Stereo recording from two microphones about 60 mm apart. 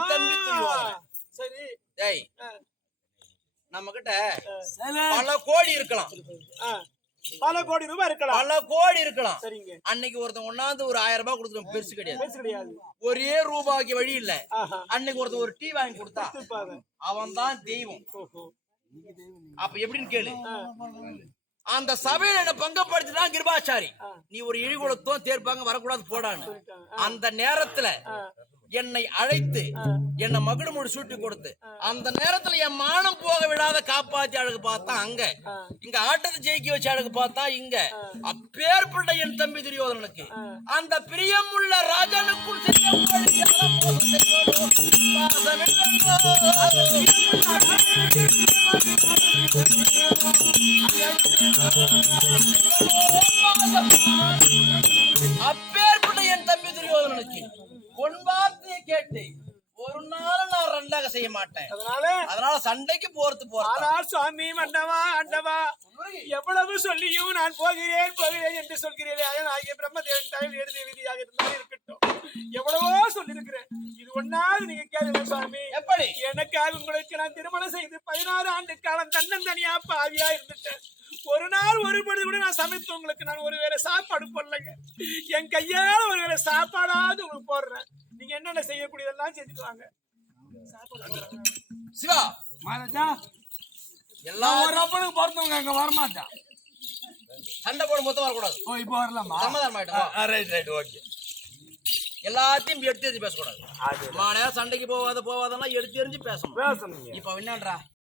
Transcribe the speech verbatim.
தம்பி துணிவாங்க. சரி டேய், நம்ம கிட்ட பல கோடி இருக்கலாம், பல கோடி ரூபாய் இருக்கலாம், பல கோடி இருக்கலாம். சரிங்க. அன்னைக்கு ஒருத்தன் ஒன்னாந்து ஒரு ஆயிரம் ரூபாய் கொடுத்துரும், பெருசு கிடையாது. ஒரே ரூபாய்க்கு வழி இல்ல. அன்னைக்கு ஒருத்தன் ஒரு டீ வாங்கி கொடுத்தா அவன் தான் தெய்வம். அப்ப எப்படின்னு கேளு. அந்த சபையில என்ன பங்கப்படுத்தினா கிருபாச்சாரி, நீ ஒரு இழிகுலத்தும் தேர்ப்பாங்க வரக்கூடாது போடான்னு. அந்த நேரத்துல என்னை அழைத்து என்னை மகுடு மூடி சூட்டி கொடுத்து அந்த நேரத்துல என் மானம் போக விடாத காப்பாத்தி அழகு பார்த்தா அங்க, இங்க ஆட்டத்தை ஜெயிக்க வச்ச அழகு பார்த்தா இங்க. அப்பேற்பட்ட என் தம்பி துரியோதனனுக்கு அந்த பிரியமுள்ள ராஜனுக்குள் அப்பேற்பட்ட என் தம்பி துரியோதனனுக்கு பொன் வார்த்தையை கேட்டு ஒரு நாள் நான் ரெண்டாக செய்ய மாட்டேன். அதனால சண்டைக்கு போறது போறேன். சுவாமி மன்னவா அண்டவா, எவ்வளவு சொல்லியும் நான் போகிறேன் போகிறேன் என்று சொல்கிறேன். ஆகிய பிரம்மதேவன் தலையில் எழுதிய விதியாக இருந்தாலும் இருக்கட்டும், எவ்வளவோ சொல்லிருக்கிறேன். இது ஒன்னாவது நீங்க கேளுங்க சுவாமி. எப்படி? எனக்காக உங்களுக்கு நான் திருமணம் செய்து பதினாறு ஆண்டு காலம் தன்னந்தனியா பாவியா இருந்துட்டேன். ஒரு நாள் ஒரு பொழுது கூட நான் சமைத்து உங்களுக்கு நான் ஒரு வேளை சாப்பாடு போடலைங்க. என் கையால ஒரு வேளை சாப்பாடாவது உங்களுக்கு போடுறேன். நீங்க என்னென்ன செய்யக்கூடியதெல்லாம் செஞ்சுட்டு வாங்க. சிவா மகாராஜா, எல்லாரும் பொறுத்தவங்க அங்க வரமாட்டான். சண்டை போட மொத்தம் வரக்கூடாது. ஓ இப்போ வரலாமா? சமாதானம் ஆயிட்டோம். Right right okay. எல்லாத்தையும் எடுத்து எரிஞ்சு பேசக்கூடாது. சண்டைக்கு போவாத போவாதெல்லாம் எடுத்து எரிஞ்சு பேசணும். இப்ப என்னன்றா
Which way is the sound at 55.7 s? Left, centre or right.
Right.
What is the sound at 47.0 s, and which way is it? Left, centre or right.
Speech, centre.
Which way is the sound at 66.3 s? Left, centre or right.
Centre.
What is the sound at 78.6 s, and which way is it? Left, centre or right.
Speech, centre.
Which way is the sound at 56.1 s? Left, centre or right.
Right.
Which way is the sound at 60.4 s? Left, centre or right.
Right.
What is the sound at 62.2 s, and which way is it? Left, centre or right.
Speech, right.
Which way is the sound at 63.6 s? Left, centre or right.
Centre.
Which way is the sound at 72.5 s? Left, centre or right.
Centre.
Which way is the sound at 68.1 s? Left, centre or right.
Centre.